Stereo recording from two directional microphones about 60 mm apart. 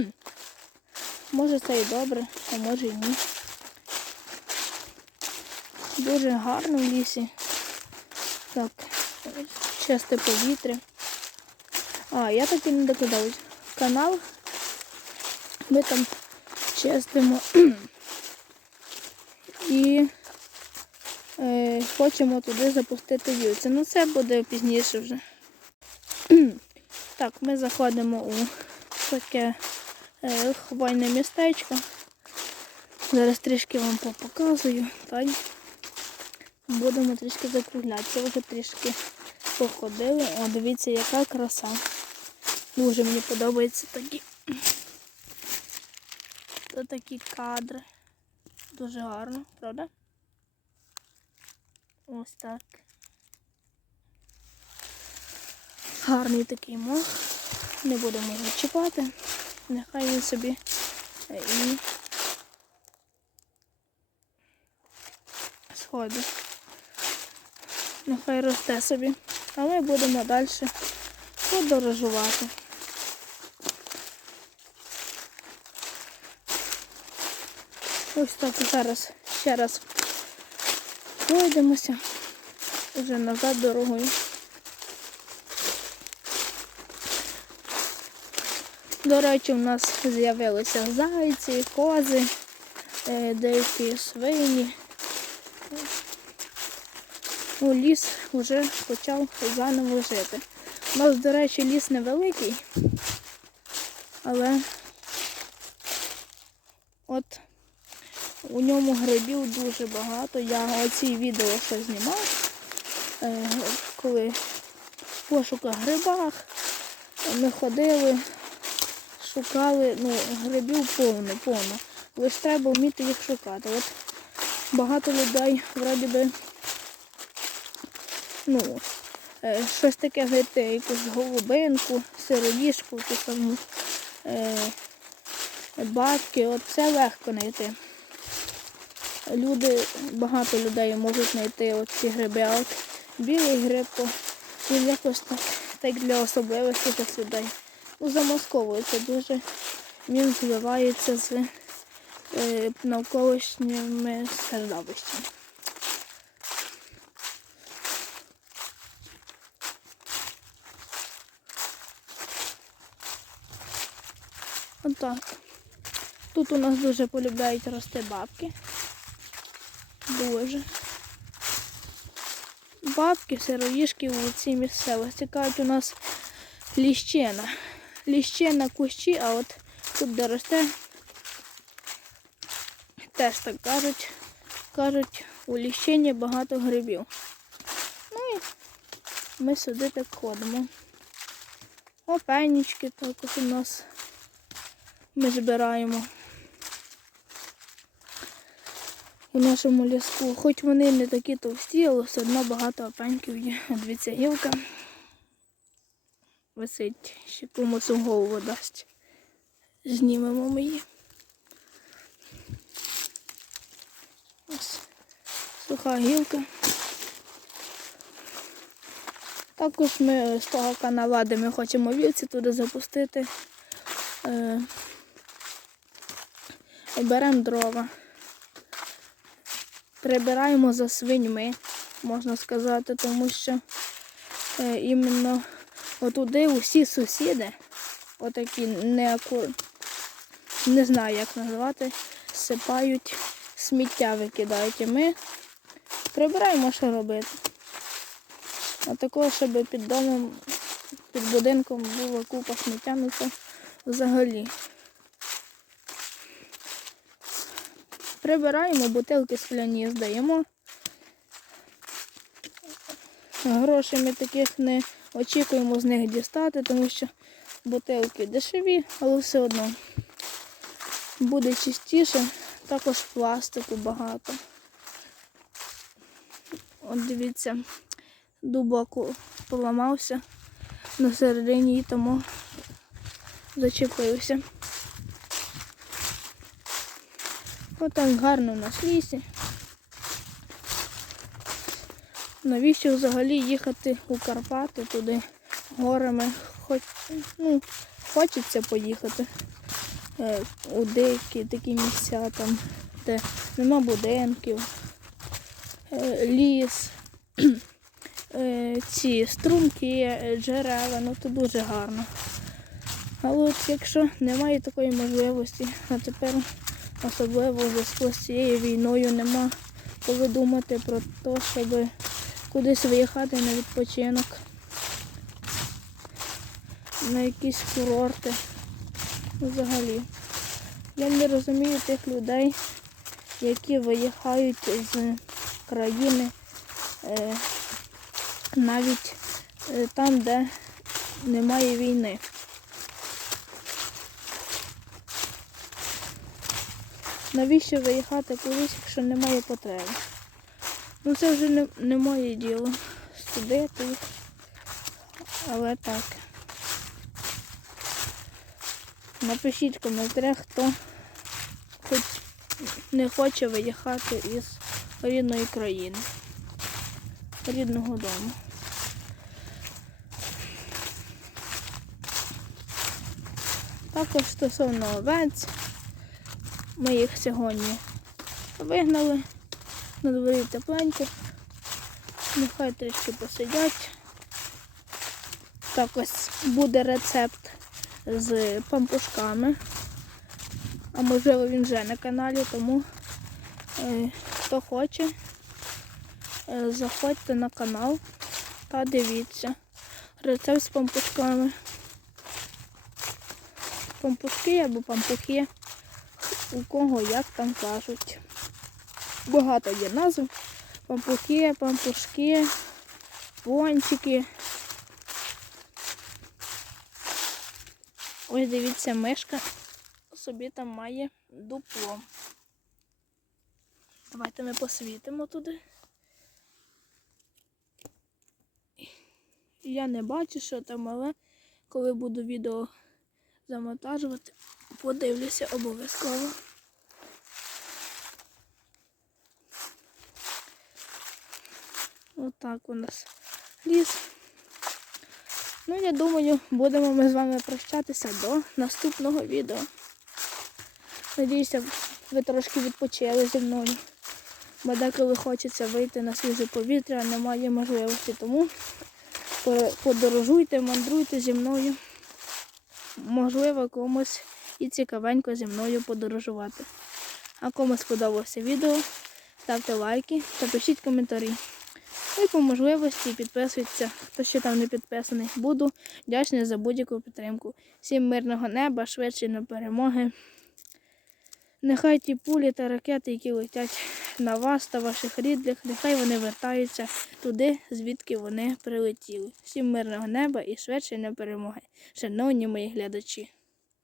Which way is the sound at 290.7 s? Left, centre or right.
Centre.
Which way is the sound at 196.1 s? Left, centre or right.
Left.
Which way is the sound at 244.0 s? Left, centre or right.
Left.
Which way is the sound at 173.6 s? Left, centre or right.
Centre.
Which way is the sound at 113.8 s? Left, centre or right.
Left.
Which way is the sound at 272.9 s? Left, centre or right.
Left.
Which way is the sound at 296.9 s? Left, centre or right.
Centre.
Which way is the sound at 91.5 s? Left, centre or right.
Left.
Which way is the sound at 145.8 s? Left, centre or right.
Left.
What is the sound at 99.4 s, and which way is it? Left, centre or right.
Speech, left.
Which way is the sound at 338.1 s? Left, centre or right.
Left.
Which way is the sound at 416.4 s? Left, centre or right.
Centre.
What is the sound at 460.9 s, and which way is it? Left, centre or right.
Speech, centre.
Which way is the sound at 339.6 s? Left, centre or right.
Left.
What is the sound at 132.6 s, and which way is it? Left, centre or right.
Speech, left.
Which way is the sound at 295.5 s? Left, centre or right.
Left.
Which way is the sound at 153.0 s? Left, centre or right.
Left.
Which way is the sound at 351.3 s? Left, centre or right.
Left.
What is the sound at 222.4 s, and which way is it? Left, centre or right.
Speech, left.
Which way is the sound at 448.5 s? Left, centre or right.
Left.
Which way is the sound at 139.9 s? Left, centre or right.
Centre.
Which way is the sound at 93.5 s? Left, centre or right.
Left.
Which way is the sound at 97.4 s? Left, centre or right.
Left.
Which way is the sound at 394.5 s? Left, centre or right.
Left.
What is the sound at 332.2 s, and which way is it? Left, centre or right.
Speech, left.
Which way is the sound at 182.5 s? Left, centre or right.
Centre.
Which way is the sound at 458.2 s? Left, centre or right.
Left.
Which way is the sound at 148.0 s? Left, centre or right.
Left.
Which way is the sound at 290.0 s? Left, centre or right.
Centre.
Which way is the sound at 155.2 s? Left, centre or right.
Left.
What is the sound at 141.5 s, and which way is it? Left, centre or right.
Speech, left.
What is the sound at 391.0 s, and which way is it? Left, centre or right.
Speech, left.